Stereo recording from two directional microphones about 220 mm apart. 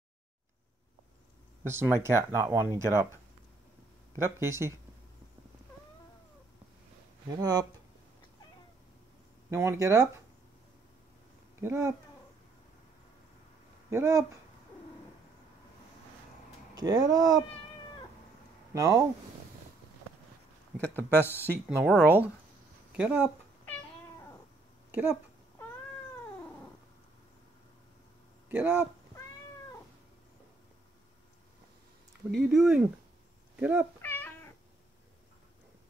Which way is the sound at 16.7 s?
15° right (ahead or behind).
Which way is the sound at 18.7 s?
15° right (ahead or behind).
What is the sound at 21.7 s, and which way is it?
Speech, 5° right (ahead or behind).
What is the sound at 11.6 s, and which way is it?
Speech, 10° right (ahead or behind).